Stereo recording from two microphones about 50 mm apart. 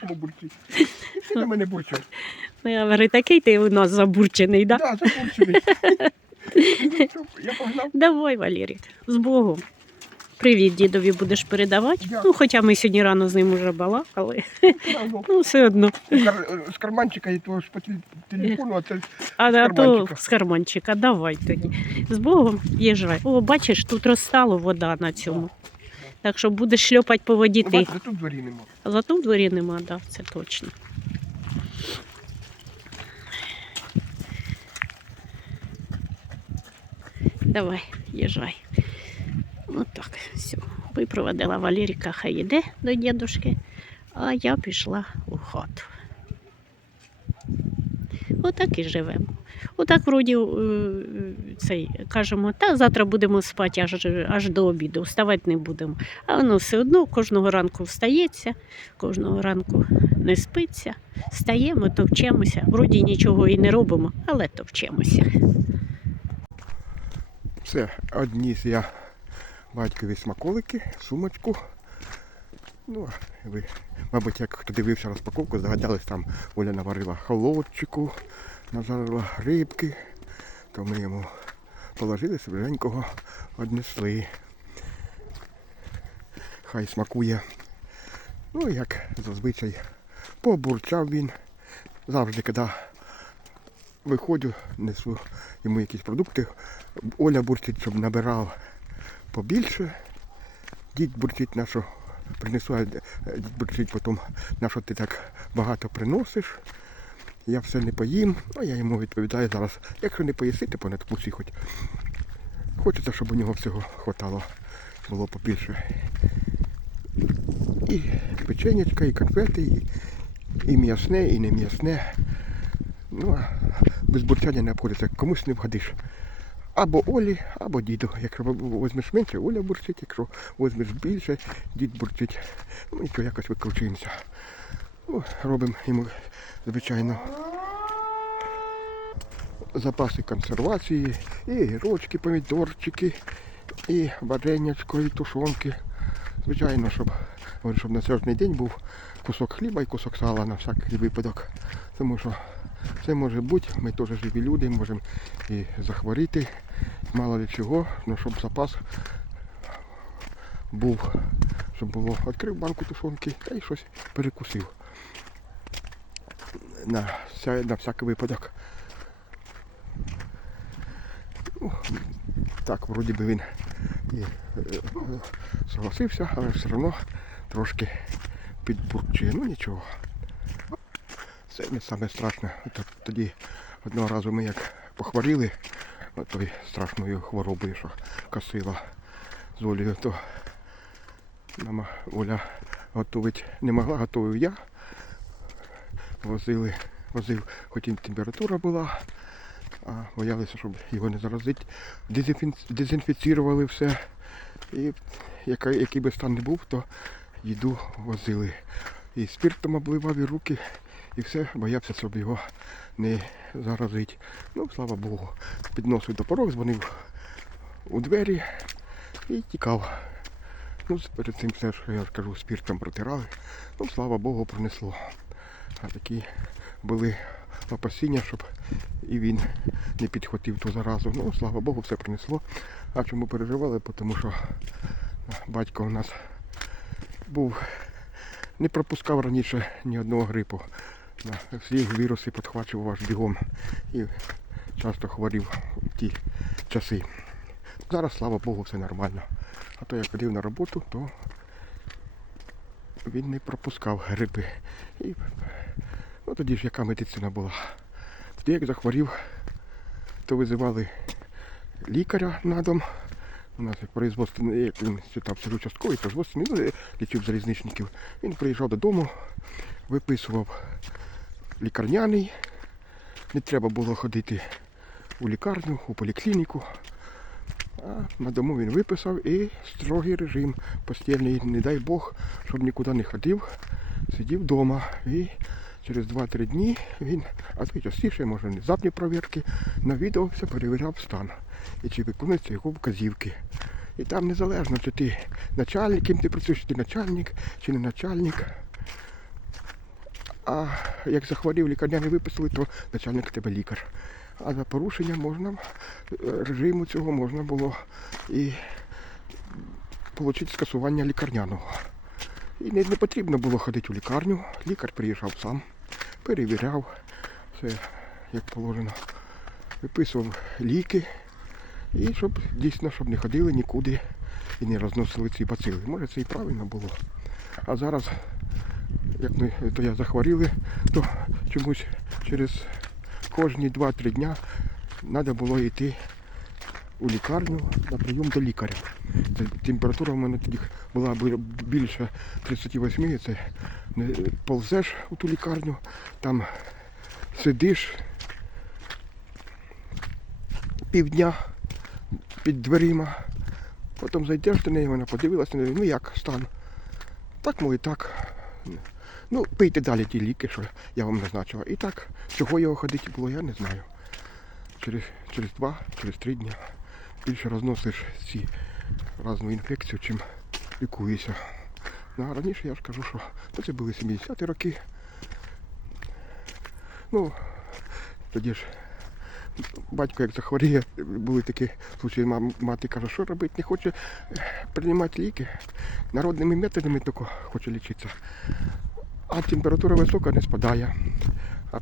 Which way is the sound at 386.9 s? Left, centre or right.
Right.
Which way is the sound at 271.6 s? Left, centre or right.
Centre.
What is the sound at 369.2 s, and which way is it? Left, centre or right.
Speech, centre.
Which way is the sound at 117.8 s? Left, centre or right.
Centre.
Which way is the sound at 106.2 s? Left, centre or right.
Right.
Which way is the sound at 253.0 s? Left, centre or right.
Centre.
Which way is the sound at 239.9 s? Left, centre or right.
Right.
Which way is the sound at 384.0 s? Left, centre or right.
Centre.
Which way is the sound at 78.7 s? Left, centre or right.
Right.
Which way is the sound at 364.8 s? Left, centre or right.
Centre.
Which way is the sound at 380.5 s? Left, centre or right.
Centre.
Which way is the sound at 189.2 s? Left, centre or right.
Right.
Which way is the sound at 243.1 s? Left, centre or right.
Right.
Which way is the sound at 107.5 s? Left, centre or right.
Right.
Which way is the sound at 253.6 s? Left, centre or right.
Right.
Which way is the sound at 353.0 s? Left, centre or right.
Right.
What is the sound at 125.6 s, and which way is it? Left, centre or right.
Speech, right.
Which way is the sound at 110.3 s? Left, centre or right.
Right.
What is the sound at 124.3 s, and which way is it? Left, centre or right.
Speech, right.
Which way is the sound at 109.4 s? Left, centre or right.
Right.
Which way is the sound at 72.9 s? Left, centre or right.
Right.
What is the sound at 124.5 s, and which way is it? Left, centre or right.
Speech, right.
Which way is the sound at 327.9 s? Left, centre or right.
Centre.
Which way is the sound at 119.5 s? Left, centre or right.
Right.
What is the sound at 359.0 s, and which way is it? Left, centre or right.
Speech, centre.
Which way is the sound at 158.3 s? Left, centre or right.
Centre.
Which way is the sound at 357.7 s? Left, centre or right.
Centre.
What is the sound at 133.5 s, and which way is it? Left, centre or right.
Speech, right.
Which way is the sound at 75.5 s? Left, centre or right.
Right.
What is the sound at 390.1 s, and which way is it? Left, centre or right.
Speech, right.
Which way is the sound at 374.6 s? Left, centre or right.
Centre.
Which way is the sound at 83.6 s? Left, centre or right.
Right.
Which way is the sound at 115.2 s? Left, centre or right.
Right.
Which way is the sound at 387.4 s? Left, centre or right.
Centre.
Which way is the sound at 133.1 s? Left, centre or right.
Right.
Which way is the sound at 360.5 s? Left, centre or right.
Centre.